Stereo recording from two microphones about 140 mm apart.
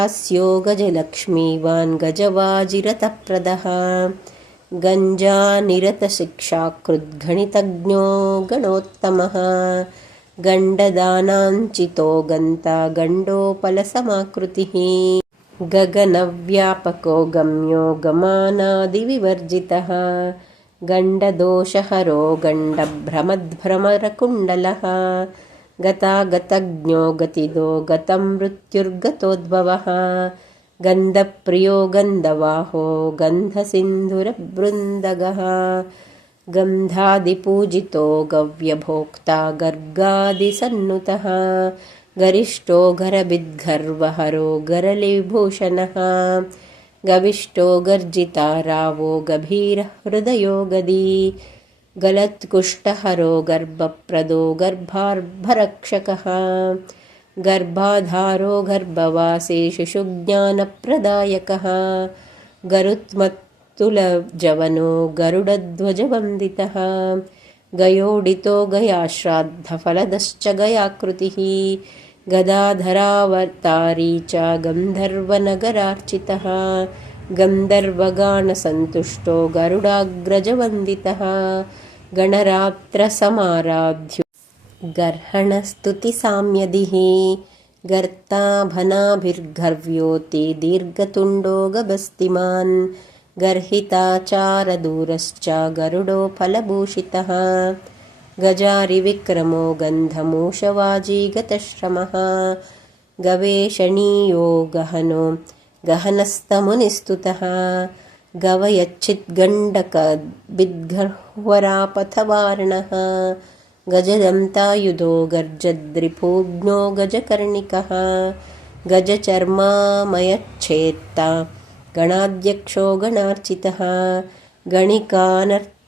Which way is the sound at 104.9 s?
30° right (ahead or behind).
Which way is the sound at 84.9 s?
35° right (ahead or behind).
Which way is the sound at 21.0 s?
35° right (ahead or behind).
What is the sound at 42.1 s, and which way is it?
Speech, 30° right (ahead or behind).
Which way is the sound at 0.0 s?
30° right (ahead or behind).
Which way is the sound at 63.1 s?
35° right (ahead or behind).